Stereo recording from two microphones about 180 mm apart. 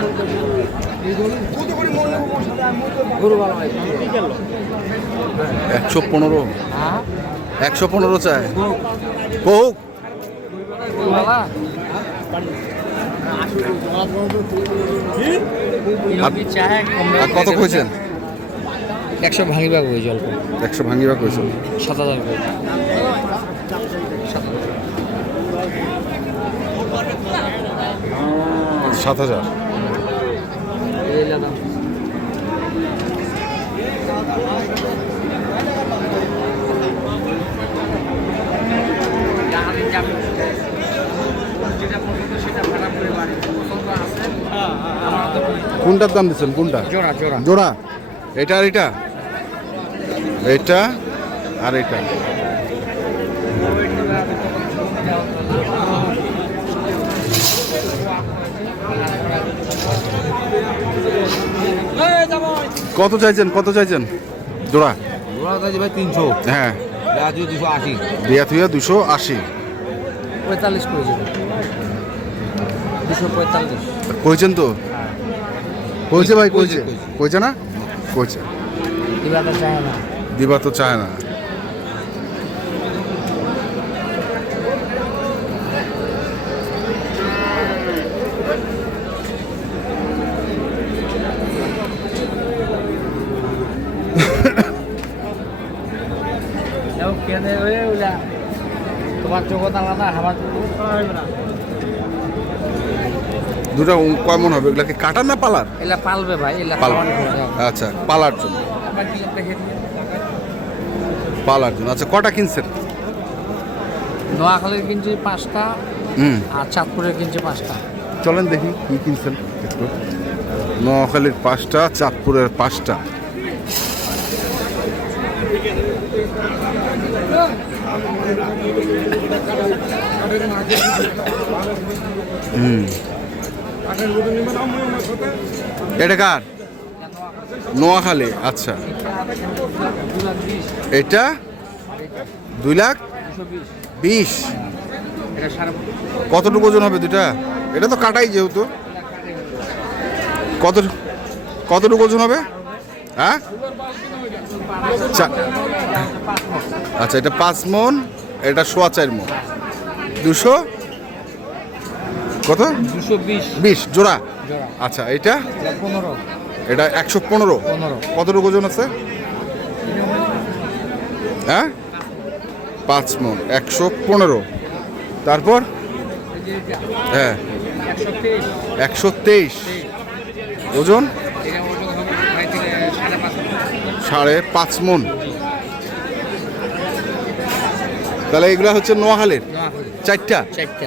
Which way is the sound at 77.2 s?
15° left (ahead or behind).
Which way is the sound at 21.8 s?
50° left (ahead or behind).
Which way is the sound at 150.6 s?
Centre (ahead or behind).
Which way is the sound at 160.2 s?
Centre (ahead or behind).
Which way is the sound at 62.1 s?
60° left (ahead or behind).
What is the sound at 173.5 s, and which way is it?
A man's voice, centre (ahead or behind).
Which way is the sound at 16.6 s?
90° left.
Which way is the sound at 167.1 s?
Centre (ahead or behind).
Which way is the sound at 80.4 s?
5° right (ahead or behind).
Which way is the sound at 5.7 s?
Centre (ahead or behind).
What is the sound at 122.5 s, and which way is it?
A man's voice, centre (ahead or behind).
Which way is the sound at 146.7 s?
Centre (ahead or behind).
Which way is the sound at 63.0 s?
10° left (ahead or behind).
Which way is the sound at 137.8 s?
5° right (ahead or behind).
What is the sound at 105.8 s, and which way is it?
A man's voice, 20° left (ahead or behind).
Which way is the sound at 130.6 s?
45° left (ahead or behind).